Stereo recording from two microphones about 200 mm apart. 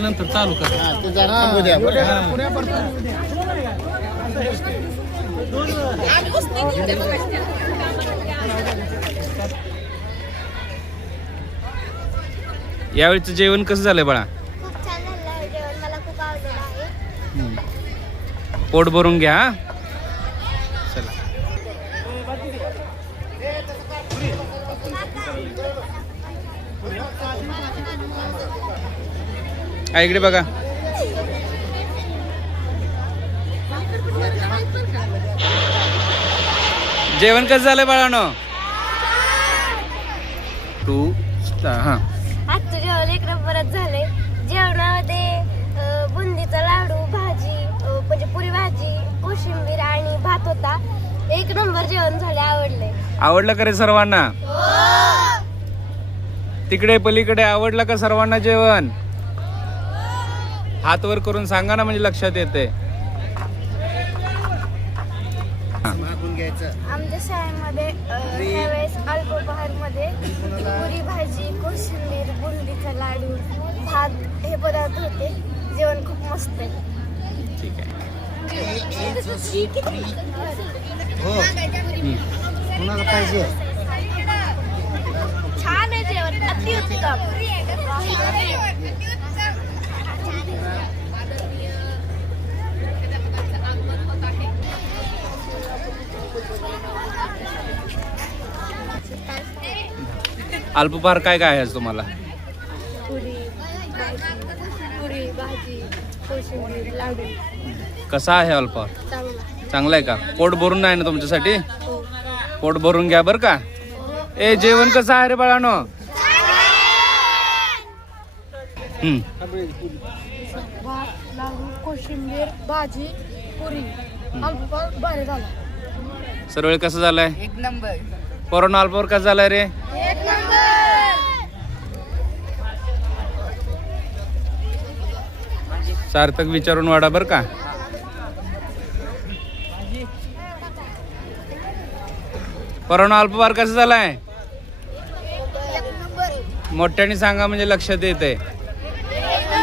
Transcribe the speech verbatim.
नंतर चालू कर यावेळीचं जेवण कसं झालंय बाळा? खूप छान झालं जेवण, मला खूप आवडलं आहे. पोट भरून घ्या. चला इकडे बघा. जेवण कसं झालंय बाळानो? टू हा आजचं जेवण एक नंबरच झालंय. जेवणामध्ये बुंदीचा लाडू, भाजी म्हणजे पुरी भाजी, कोशिंबीर आणि भात होता. एक नंबर जेवण झाले. आवडले. आवडलं का रे सर्वांना? तिकडे पलीकडे आवडलं का सर्वांना जेवण? हात वर करून सांगा ना, म्हणजे लक्षात येते. आमच्या शाळेमध्ये त्यावेळेस अल्पोपहार मध्ये पुरी भाजी, कोशिंबीर, बुंदीचा लाडू, भात हे पदार्थ होते. जेवण खूप मस्त आहे. ठीक आहे. छान आहे जेवण, अतिउत्तम. अल्पहार काय काय आहे तुम्हाला? पुरी पुरी भाजी, कोशिंबीर, लाडू. कसा आहे अल्पहार? चांगला आहे का? पोट भरून नाही ना तुमच्यासाठी? पोट भरून घ्या बर का. ए जेवण कसं आहे रे बाळानो? हम्म भात, लाडू, कोशिंबीर, भाजी, पुरी, अल्पहार भारी झाला. सर्व कसं झालंय? एक नंबर. कोरोना अल्पहार कसं झालाय रे? एक नंबर. सार्थक विचारून वाढा बर का. कोरोना अल्पहार कसं झालाय? मोठ्याने सांगा म्हणजे लक्षात येते.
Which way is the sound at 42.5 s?
10° left (ahead or behind).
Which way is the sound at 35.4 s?
25° left (ahead or behind).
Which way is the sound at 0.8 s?
45° left (ahead or behind).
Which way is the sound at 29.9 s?
Centre (ahead or behind).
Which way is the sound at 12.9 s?
Centre (ahead or behind).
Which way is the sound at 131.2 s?
30° right (ahead or behind).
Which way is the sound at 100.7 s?
Centre (ahead or behind).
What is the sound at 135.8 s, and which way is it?
Speech, 5° right (ahead or behind).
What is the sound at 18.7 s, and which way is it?
Speech, 5° left (ahead or behind).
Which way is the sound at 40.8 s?
20° left (ahead or behind).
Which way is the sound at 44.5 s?
10° left (ahead or behind).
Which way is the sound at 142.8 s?
Centre (ahead or behind).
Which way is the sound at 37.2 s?
Centre (ahead or behind).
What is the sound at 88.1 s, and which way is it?
Speech, 25° right (ahead or behind).